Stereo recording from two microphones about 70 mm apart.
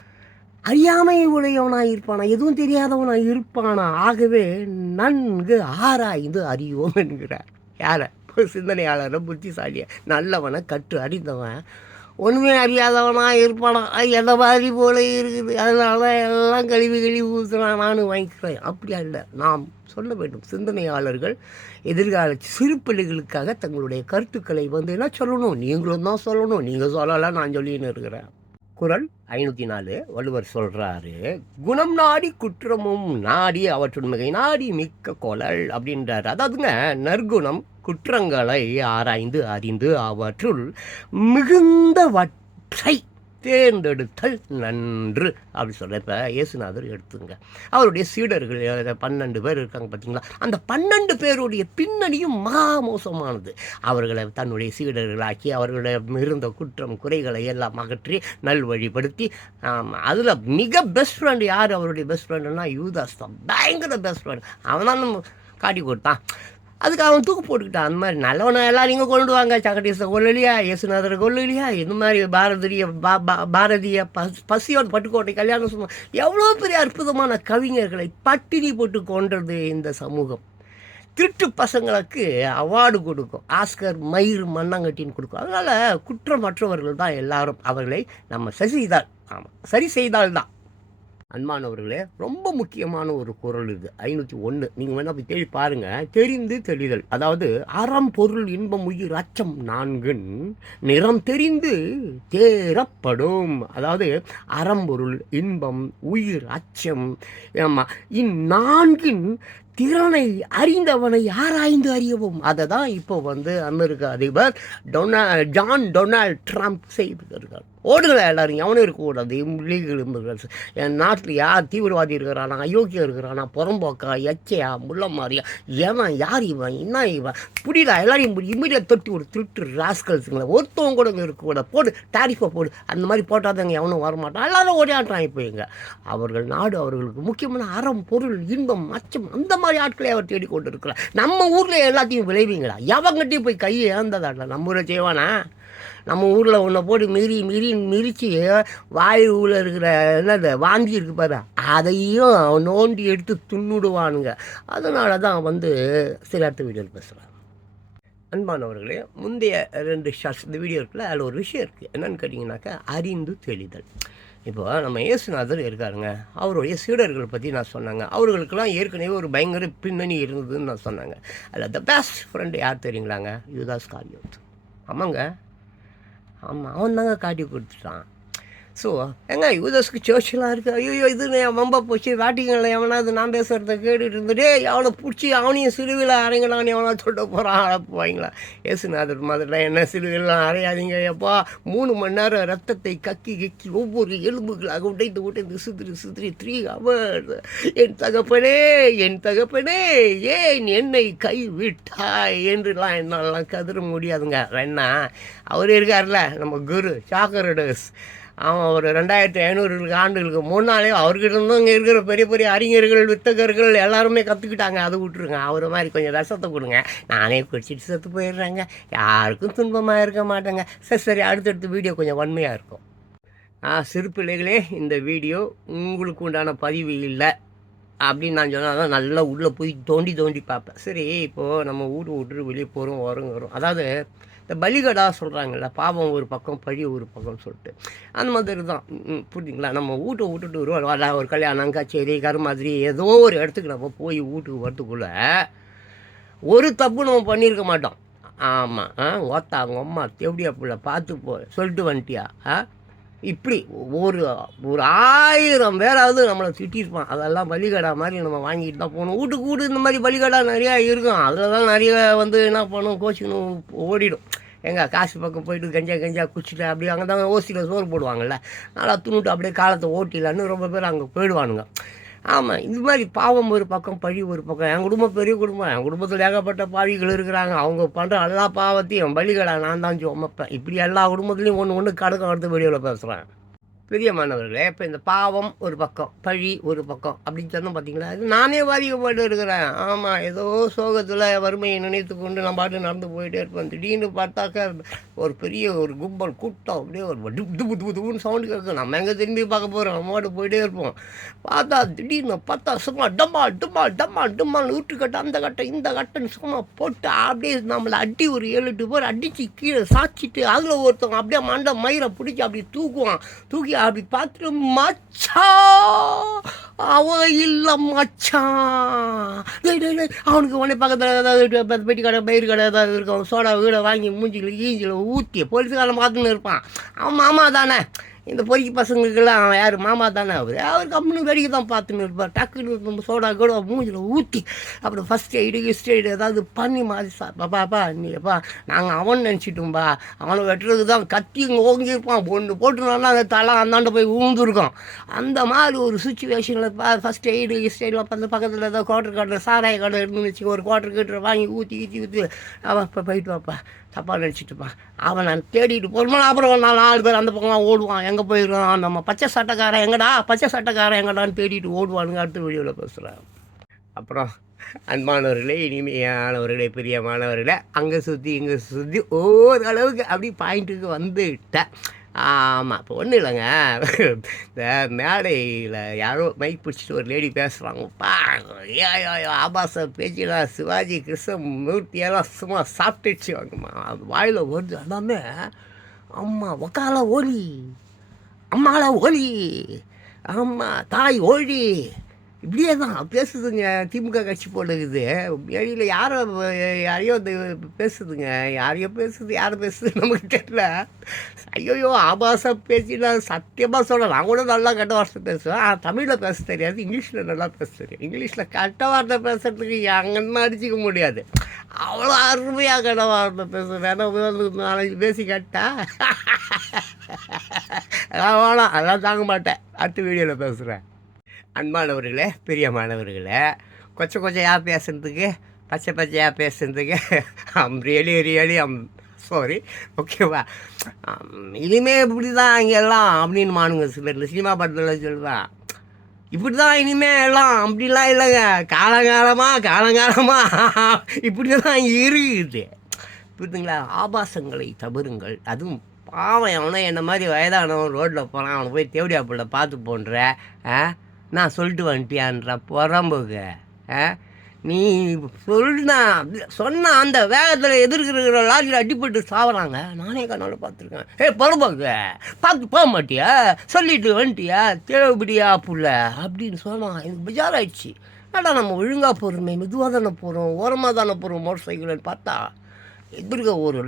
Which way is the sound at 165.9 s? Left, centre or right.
Left.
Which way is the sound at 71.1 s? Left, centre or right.
Left.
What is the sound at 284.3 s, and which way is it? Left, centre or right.
A man's voice, left.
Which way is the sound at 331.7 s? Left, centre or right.
Left.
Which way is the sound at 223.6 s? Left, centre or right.
Left.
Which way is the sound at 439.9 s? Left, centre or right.
Left.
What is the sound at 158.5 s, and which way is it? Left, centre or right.
Speech, left.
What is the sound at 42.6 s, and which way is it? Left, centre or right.
Speech, left.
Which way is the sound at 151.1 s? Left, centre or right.
Left.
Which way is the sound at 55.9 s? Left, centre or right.
Left.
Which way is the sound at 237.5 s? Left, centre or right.
Left.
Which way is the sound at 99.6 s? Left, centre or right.
Left.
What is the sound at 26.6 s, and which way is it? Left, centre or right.
Speech, left.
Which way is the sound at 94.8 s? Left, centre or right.
Left.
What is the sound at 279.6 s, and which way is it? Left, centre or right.
Speech, left.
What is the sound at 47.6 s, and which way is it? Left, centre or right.
Speech, left.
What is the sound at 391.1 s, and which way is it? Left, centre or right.
Speech, left.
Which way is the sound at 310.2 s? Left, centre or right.
Left.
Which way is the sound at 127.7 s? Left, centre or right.
Left.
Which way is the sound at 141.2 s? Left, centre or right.
Left.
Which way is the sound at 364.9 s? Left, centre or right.
Left.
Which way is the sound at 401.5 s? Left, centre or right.
Left.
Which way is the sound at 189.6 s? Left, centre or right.
Left.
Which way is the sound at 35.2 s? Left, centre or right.
Left.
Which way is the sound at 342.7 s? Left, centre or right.
Left.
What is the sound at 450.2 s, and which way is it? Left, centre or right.
Speech, left.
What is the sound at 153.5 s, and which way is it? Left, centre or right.
Speech, left.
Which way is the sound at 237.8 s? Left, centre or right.
Left.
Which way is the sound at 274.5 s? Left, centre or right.
Left.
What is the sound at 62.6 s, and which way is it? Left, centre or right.
Speech, left.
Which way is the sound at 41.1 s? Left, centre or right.
Centre.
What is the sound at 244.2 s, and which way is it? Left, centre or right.
Speech, left.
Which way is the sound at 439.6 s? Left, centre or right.
Centre.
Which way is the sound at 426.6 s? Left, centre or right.
Left.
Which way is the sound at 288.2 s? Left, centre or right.
Left.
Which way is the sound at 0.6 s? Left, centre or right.
Left.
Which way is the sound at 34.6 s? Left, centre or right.
Left.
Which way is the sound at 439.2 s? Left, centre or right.
Left.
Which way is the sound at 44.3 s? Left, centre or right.
Left.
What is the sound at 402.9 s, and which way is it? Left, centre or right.
Speech, left.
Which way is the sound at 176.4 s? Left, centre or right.
Left.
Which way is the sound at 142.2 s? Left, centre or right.
Left.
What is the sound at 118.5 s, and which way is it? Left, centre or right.
Speech, left.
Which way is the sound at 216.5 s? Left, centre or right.
Left.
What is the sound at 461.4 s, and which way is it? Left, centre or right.
Speech, left.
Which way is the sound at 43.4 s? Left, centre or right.
Left.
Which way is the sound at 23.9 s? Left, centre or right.
Left.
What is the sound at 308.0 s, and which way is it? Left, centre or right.
Speech, left.